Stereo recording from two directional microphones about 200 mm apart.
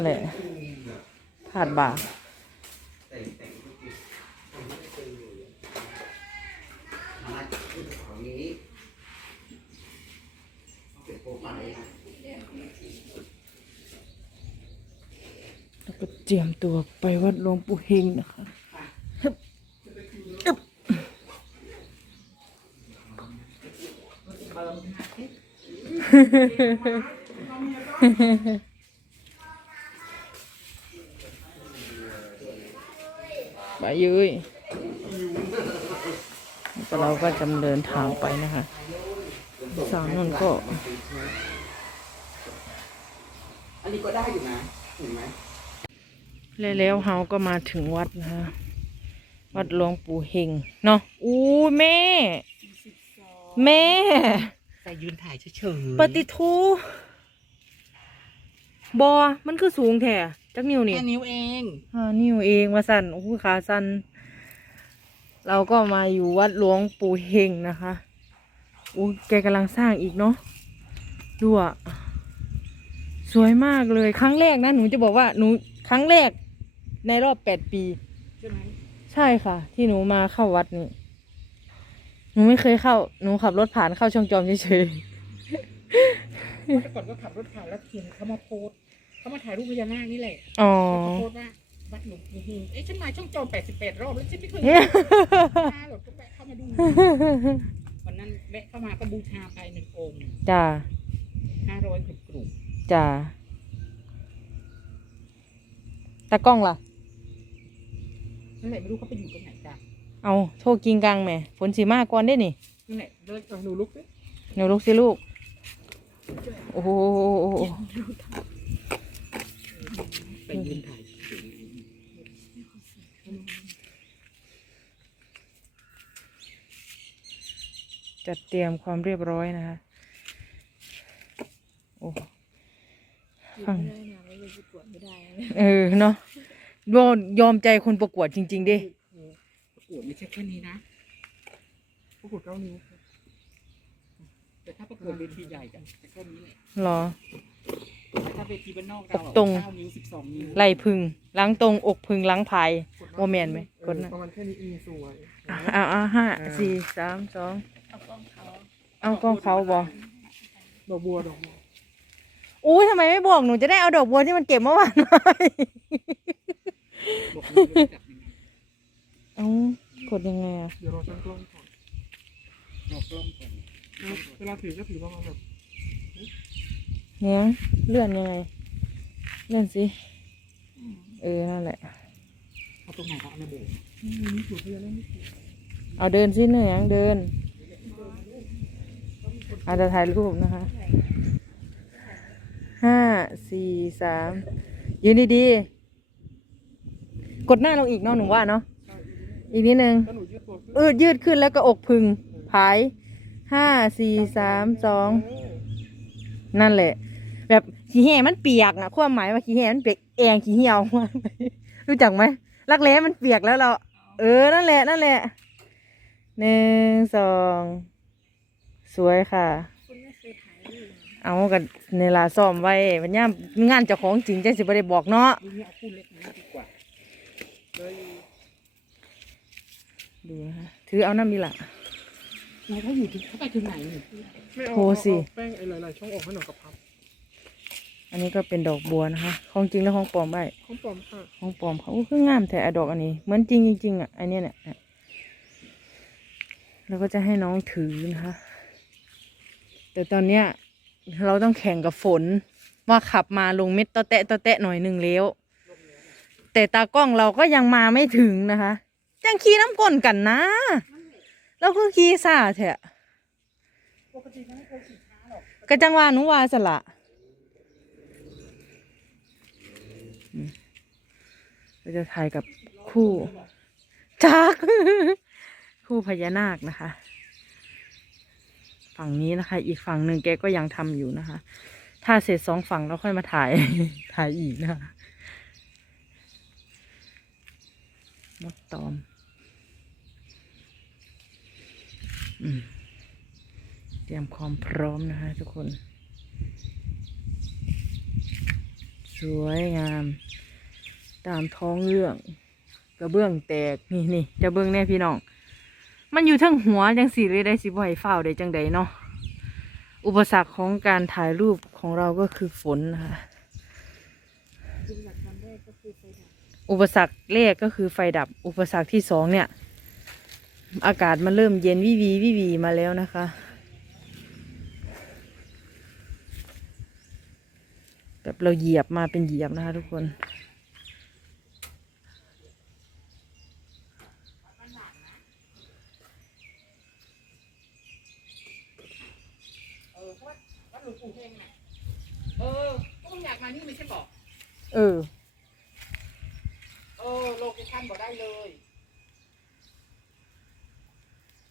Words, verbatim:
แหละถาดบาแล้วก็เตรียมตัวไปวัดหลวงปู่เฮงนะคะไปยืยเราก็จำเดินทางไปนะคะสาวนุ่นก็อันนี้ก็ได้อยู่นะเห็นไหมแล้วเฮาก็มาถึงวัดนะคะวัดหลวงปู่เฮงเนาะอู้แม่แม่แต่ยืนถ่ายเฉยๆปฏิทูบอมันคือสูงแท้จักนิ้วนี่ห้านิ้วเองห้านิ้วเองว่าสั่นโอ้ขาสั่นเราก็มาอยู่วัดหลวงปู่เฮงนะคะอู้แกกำลังสร้างอีกเนาะดูอ่ะสวยมากเลยครั้งแรกนะหนูจะบอกว่าหนูครั้งแรกในรอบแปดปีใช่ไหมใช่ค่ะที่หนูมาเข้าวัดนี่หนูไม่เคยเข้าหนูขับรถผ่านเข้าช่องจอมเฉยๆเมื่อก่อนก็ขับรถผ่านแล้วเห็นเขามาโพสเขามาถ่ายรูปพญานาคนี่แหละอ๋อเขาโพสว่าวัดหลวงปู่เฮงเอ๊ะฉันมาช่องจอมแปดสิบแปดรอบแล้วฉันไม่เคยมาหรอกก็แวะเข้ามาดูวันนั้นแวะเข้ามาก็บูชาไปหนึ่งองค์จ้าห้าร้อยกรุบกรุบจ้าตากล้องล่ะนั่นแหละไม่รู้เขาไปอยู่ตรงไหนจ้าเอาโทษกิงกังแม่ฝนสีมากก่อนได้นี่นั่นแหละเดินหนูลุกสิหนูลุกสิลูกโอ้โหไปยืนถ่ายจัดเตรียมความเรียบร้อยนะคะโอ้ฟังเออเนาะยอมใจคนประกวดจริงๆดิประกวดไม่ใช่แค่นี้นะประกวดเก้านิ้วแต่ถ้าประกวดเวทีใหญ่กันจะแค่นี้แหละหรอแต่ถ้าเวทีบ้านนอกเราตรงเก้านิ้วสิบสองนิ้วไหล่พึงล้างตรงอกพึงล้างพายโมเมนต์ไหมกดนะประมาณแค่นี้สวยอ่าอ่าห้าสี่สามสองเอากล้องเขาเอากล้องเขาบอดอกบัวดอกบัวอู้ทำไมไม่บอกหนูจะได้เอาดอกบัวที่มันเก็บเมื่อวานไปเอากดยังไงอ่ะเดี๋ยวเราตั้งกล้องก่อนรอกล้องก่อนเวลาถือก็ถือประมาณแบบเนี้ยเลื่อนยังไงเลื่อนสิ เออนั่นแหละเอาตรงไหนครับในโบสถ์เอาเดินสิเหนื่อยยังเดินอาจจะถ่ายรูปนะคะห้าสี่สามยืนดีๆกดหน้าลงอีกเนาะหนูว่าเนาะอีกนิดนึงเออยืดขึ้นแล้วก็อกพึงผายห้าสี่สามสองนั่นแหละแบบขี้แห้งมันเปียกนะความหมายว่าขี้แห้งมันเปียกแองขี้เหี่ยวรู้จักไหมรักแร้มันเปียกแล้วเราเออนั่นแหละนั่นแหละหนึ่งสองสวยค่ะคุณไม่เคยถ่ายรูปเอากันในลาซ้อมไว้มันย่ำงานเจ้าของจริงใจสิบ่ได้บอกเนาะดูนะคะถือเอาน้ำมีละไหนเขาอยู่ที่เขาไปถึงไหนโหสิแป้งไอ้หลายๆช่องออกให้หน่อยกับพับอันนี้ก็เป็นดอกบัวนะคะของจริงแล้วของปลอมไปของปลอมค่ะของปลอมเขาคืองามแต่ดอกอันนี้เหมือนจริงจริงอ่ะอันนี้เนี่ยเราก็จะให้น้องถือนะคะแต่ตอนเนี้ยเราต้องแข่งกับฝนว่าขับมาลงเม็ดตะแตะตะแตะหน่อยหนึ่งแล้วแต่ตากล้องเราก็ยังมาไม่ถึงนะคะยังขี่น้ำก้นกันนะเราคือขี่ซ่าแท้กระจังวานุวาสละเราจะถ่ายกับคู่จักคู่พญานาคนะคะฝั่งนี้นะคะอีกฝั่งหนึ่งแกก็ยังทำอยู่นะคะถ้าเสร็จสองฝั่งเราค่อยมาถ่ายถ่ายอีกนะคะมดตอมเตรียมความพร้อมนะคะทุกคนสวยงามตามท้องเรื่องกระเบื้องแตกนี่นี่จะเบื้องแน่พี่น้องมันอยู่ทั้งหัวจังสีเลยได้สิบ่อยเฝ้าได้จังใดเนาะอุปสรรคของการถ่ายรูปของเราก็คือฝนนะคะอุปสรรคแรกก็คือไฟดับอุปสรรคที่สองเนี่ยอากาศมันเริ่มเย็นวิวีวิวีมาแล้วนะคะแบบเราเหยียบมาเป็นเหยียบนะคะทุกคนเออต้องอยากมานี่ไม่ใช่บอกเออเออโลเคชั่นบอกได้เลย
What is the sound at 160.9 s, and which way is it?
Speech, 45° right (ahead or behind).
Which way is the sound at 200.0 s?
35° right (ahead or behind).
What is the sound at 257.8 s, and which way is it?
Speech, 15° left (ahead or behind).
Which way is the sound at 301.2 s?
5° left (ahead or behind).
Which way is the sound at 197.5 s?
40° left (ahead or behind).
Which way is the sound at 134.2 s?
Centre (ahead or behind).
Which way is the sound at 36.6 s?
15° left (ahead or behind).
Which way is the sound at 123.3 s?
Centre (ahead or behind).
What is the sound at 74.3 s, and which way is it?
Speech, 30° left (ahead or behind).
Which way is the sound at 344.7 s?
15° left (ahead or behind).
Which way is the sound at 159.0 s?
10° left (ahead or behind).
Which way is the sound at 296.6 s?
60° left (ahead or behind).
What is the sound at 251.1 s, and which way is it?
Speech, 15° left (ahead or behind).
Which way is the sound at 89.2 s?
5° right (ahead or behind).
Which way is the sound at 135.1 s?
10° left (ahead or behind).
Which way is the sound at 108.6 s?
10° left (ahead or behind).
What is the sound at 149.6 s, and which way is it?
Speech, 20° left (ahead or behind).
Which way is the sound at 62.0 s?
5° right (ahead or behind).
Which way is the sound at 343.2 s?
50° left (ahead or behind).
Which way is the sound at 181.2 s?
25° left (ahead or behind).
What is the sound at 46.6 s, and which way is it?
Speech, centre (ahead or behind).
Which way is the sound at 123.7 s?
20° left (ahead or behind).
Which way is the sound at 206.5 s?
20° left (ahead or behind).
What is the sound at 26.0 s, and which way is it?
A woman's voice, 20° left (ahead or behind).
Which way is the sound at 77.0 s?
35° left (ahead or behind).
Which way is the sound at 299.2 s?
Centre (ahead or behind).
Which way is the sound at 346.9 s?
45° left (ahead or behind).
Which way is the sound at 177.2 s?
20° left (ahead or behind).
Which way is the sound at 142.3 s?
15° right (ahead or behind).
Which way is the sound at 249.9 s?
40° left (ahead or behind).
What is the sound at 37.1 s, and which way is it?
Speech, 10° left (ahead or behind).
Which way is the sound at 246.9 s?
15° left (ahead or behind).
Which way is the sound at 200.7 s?
15° left (ahead or behind).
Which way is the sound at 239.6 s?
10° left (ahead or behind).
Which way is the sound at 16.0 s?
30° left (ahead or behind).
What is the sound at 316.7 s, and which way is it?
Speech, centre (ahead or behind).